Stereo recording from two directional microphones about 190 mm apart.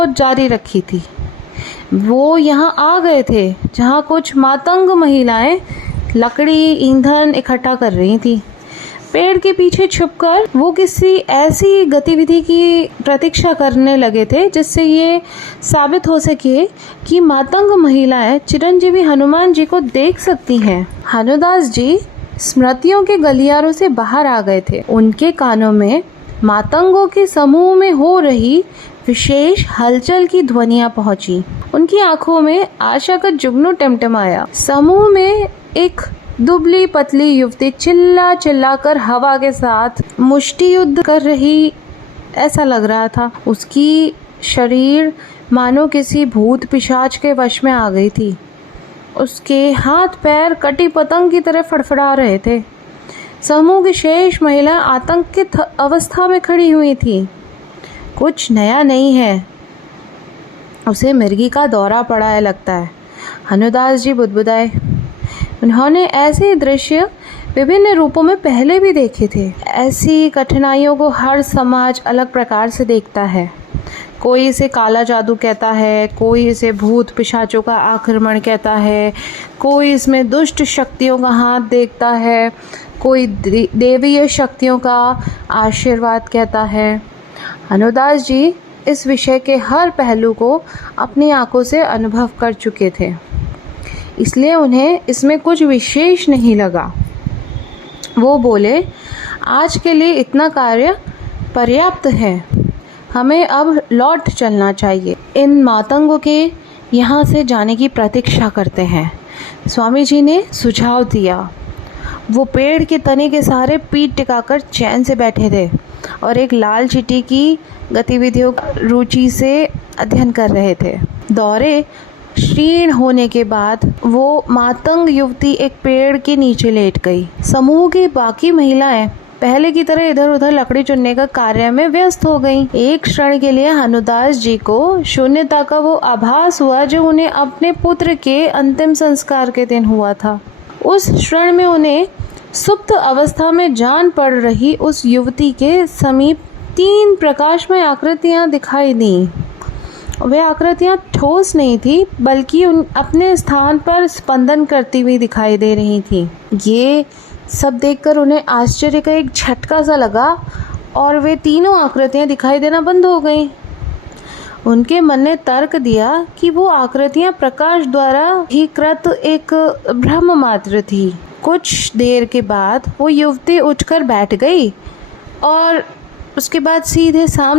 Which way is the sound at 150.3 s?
35° left (ahead or behind).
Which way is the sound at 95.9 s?
25° left (ahead or behind).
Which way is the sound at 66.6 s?
25° left (ahead or behind).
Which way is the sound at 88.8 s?
15° left (ahead or behind).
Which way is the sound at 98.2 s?
20° left (ahead or behind).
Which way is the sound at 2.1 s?
30° left (ahead or behind).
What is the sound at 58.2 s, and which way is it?
Speech, 30° left (ahead or behind).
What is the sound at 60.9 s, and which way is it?
A woman's voice, 30° left (ahead or behind).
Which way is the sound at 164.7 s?
35° left (ahead or behind).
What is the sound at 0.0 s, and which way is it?
Speech, 30° left (ahead or behind).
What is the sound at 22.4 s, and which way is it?
Speech, 20° left (ahead or behind).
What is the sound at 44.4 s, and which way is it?
A woman's voice, 25° left (ahead or behind).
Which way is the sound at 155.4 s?
35° left (ahead or behind).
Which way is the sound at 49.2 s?
25° left (ahead or behind).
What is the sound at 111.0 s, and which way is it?
A woman's voice, 40° left (ahead or behind).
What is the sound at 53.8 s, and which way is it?
A woman's voice, 25° left (ahead or behind).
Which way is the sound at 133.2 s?
40° left (ahead or behind).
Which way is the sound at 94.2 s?
20° left (ahead or behind).